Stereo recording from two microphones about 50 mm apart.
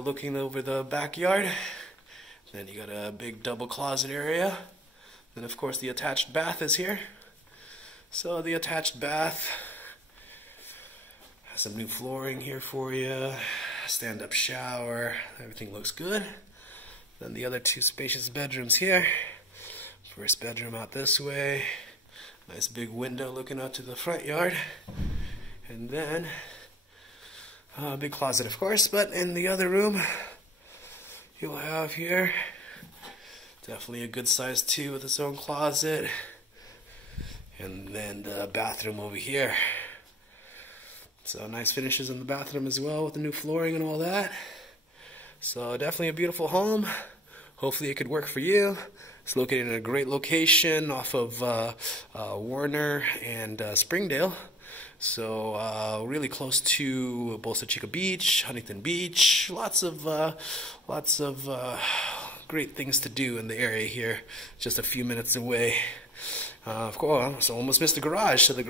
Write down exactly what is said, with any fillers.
Looking over the backyard, then you got a big double closet area. Then of course the attached bath is here. So the attached bath has some new flooring here for you, stand-up shower, everything looks good. Then the other two spacious bedrooms here. First bedroom out this way, nice big window looking out to the front yard. And then a uh, big closet, of course, but in the other room you'll have here definitely a good size too with its own closet. And then the bathroom over here. So nice finishes in the bathroom as well with the new flooring and all that. So definitely a beautiful home. Hopefully it could work for you. It's located in a great location off of uh, uh, Warner and uh, Springdale. So uh, really close to Bolsa Chica Beach, Huntington Beach, lots of uh, lots of uh, great things to do in the area here, just a few minutes away. Uh, of course, I almost missed the garage. So the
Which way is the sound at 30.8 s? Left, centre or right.
Left.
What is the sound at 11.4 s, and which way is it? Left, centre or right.
Speech, left.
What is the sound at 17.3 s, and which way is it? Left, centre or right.
Speech, left.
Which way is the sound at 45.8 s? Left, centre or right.
Left.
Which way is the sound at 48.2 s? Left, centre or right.
Left.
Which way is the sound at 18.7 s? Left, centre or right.
Left.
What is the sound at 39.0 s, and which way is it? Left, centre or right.
Speech, left.